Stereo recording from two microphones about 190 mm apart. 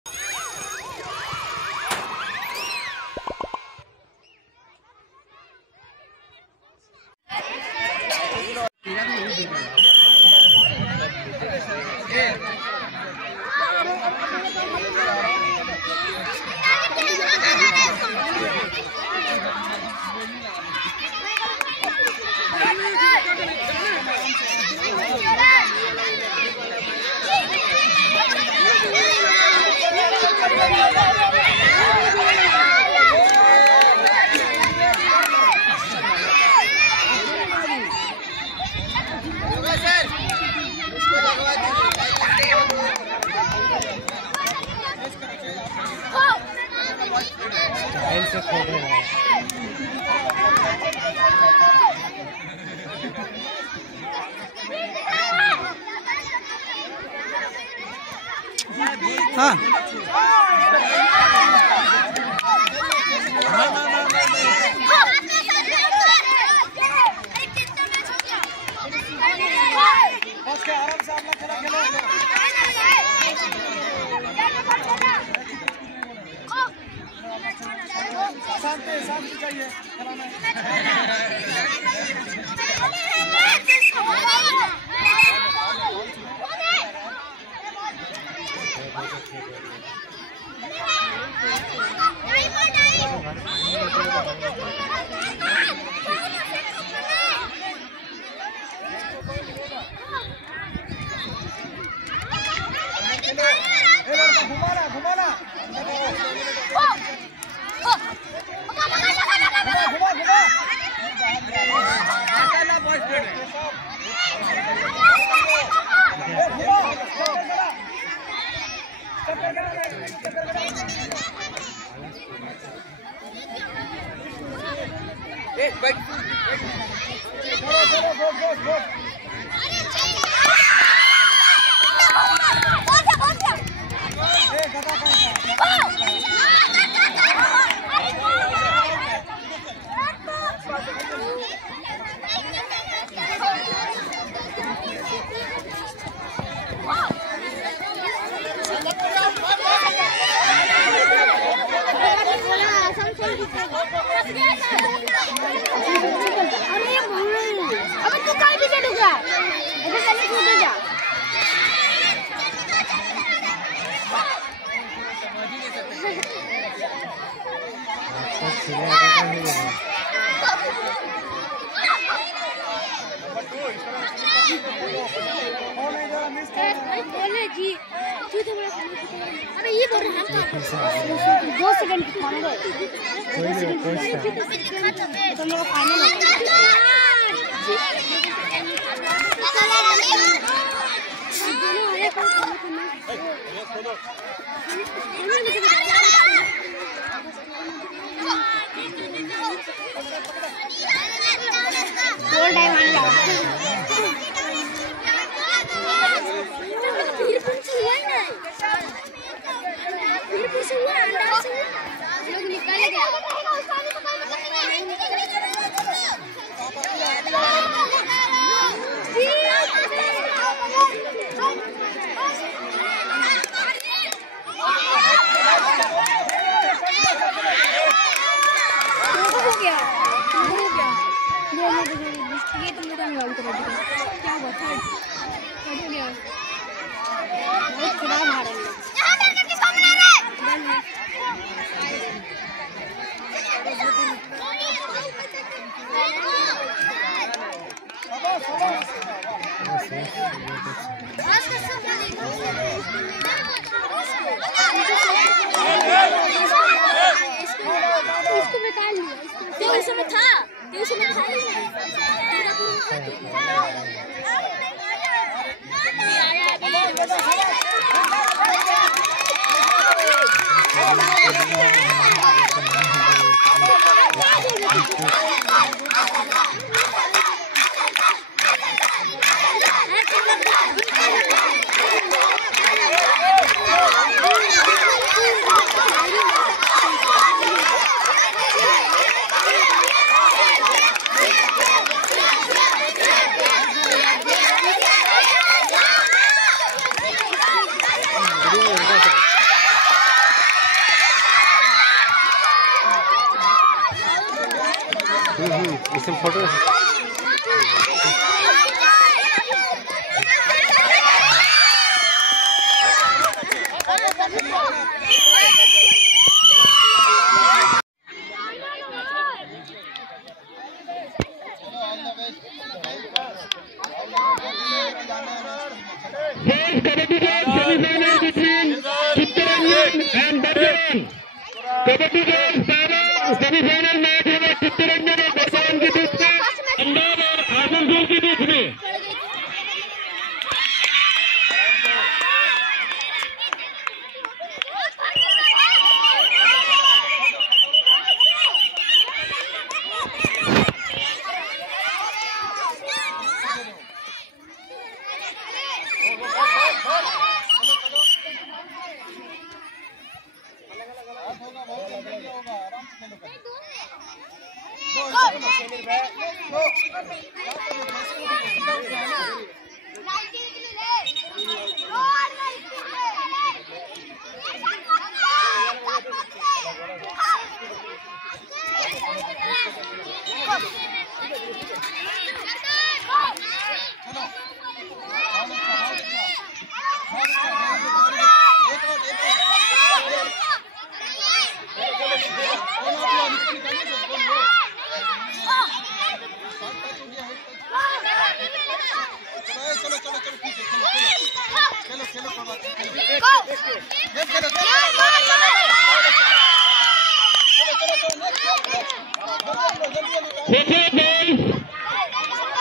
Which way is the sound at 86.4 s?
5° right (ahead or behind).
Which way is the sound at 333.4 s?
65° left (ahead or behind).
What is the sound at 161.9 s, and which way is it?
Children playing, 65° left (ahead or behind).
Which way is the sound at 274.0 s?
50° left (ahead or behind).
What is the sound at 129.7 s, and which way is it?
Children playing, centre (ahead or behind).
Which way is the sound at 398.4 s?
45° right (ahead or behind).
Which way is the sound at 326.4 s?
50° left (ahead or behind).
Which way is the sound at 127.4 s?
75° left (ahead or behind).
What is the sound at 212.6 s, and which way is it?
Children playing, 50° left (ahead or behind).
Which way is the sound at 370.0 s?
40° left (ahead or behind).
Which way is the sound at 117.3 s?
75° left (ahead or behind).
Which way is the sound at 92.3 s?
60° left (ahead or behind).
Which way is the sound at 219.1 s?
55° left (ahead or behind).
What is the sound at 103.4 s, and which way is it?
Run, 70° left (ahead or behind).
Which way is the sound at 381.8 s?
35° left (ahead or behind).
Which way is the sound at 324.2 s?
25° left (ahead or behind).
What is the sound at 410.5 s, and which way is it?
Music, 60° left (ahead or behind).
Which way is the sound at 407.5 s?
40° left (ahead or behind).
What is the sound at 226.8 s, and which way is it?
Run, 70° left (ahead or behind).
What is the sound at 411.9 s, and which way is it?
Run, 35° left (ahead or behind).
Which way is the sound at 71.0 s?
40° left (ahead or behind).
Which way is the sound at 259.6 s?
55° left (ahead or behind).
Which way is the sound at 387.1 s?
35° left (ahead or behind).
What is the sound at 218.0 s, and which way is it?
Crowd, 25° right (ahead or behind).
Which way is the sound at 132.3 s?
55° right (ahead or behind).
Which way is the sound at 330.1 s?
60° left (ahead or behind).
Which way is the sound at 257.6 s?
30° left (ahead or behind).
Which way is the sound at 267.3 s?
55° left (ahead or behind).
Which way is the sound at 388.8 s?
35° left (ahead or behind).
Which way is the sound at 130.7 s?
50° right (ahead or behind).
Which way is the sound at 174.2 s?
70° left (ahead or behind).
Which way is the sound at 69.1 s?
55° left (ahead or behind).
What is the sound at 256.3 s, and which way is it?
Chatter, 25° left (ahead or behind).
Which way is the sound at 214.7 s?
45° right (ahead or behind).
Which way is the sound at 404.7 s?
5° left (ahead or behind).